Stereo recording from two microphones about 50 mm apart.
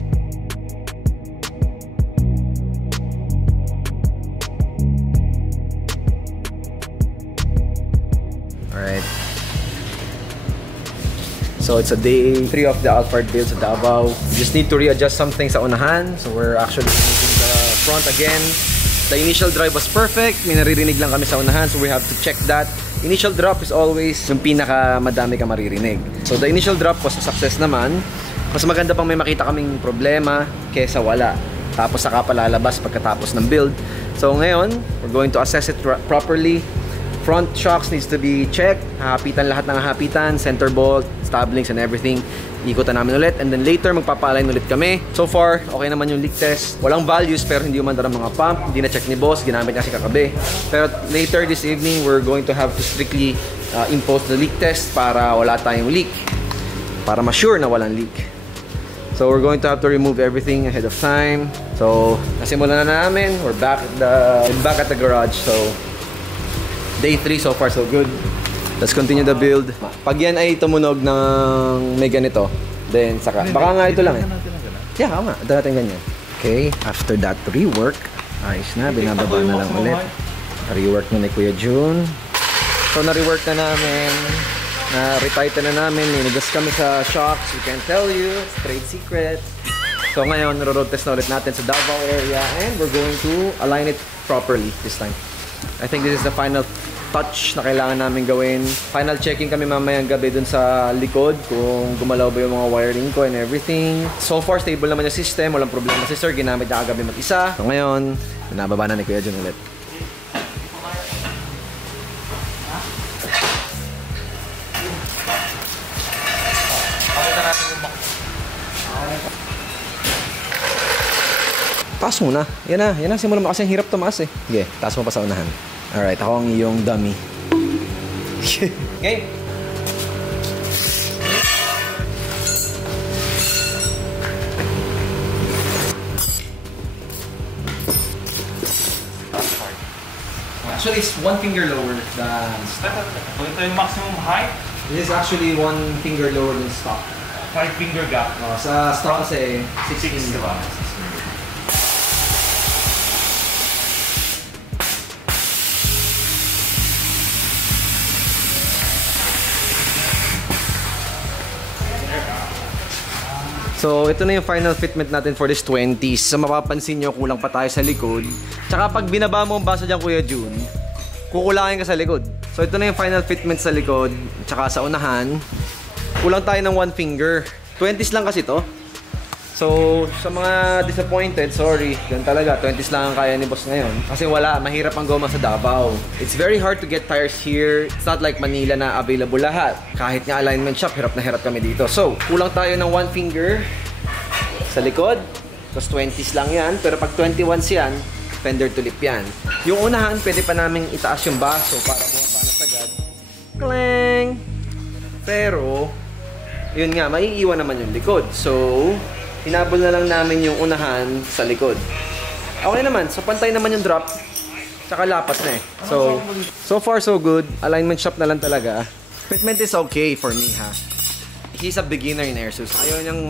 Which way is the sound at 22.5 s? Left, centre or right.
Centre.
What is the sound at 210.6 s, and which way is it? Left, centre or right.
Speech, centre.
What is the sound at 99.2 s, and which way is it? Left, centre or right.
Speech, left.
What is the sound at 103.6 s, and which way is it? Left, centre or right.
Speech, centre.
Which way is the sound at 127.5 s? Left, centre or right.
Centre.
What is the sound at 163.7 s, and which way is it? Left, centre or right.
Speech, centre.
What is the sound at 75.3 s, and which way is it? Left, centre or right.
Speech, centre.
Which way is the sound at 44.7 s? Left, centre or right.
Centre.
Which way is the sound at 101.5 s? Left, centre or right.
Centre.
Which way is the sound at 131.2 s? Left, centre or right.
Left.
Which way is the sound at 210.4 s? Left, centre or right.
Centre.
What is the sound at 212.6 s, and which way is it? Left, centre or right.
Speech, centre.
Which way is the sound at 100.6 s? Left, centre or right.
Centre.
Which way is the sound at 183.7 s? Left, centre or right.
Left.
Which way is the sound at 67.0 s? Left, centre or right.
Centre.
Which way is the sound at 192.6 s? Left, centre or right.
Centre.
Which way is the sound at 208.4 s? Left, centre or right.
Centre.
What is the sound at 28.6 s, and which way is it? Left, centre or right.
Speech, centre.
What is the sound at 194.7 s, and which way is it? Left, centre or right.
Speech, centre.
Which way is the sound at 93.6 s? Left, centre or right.
Centre.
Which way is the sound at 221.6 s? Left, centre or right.
Centre.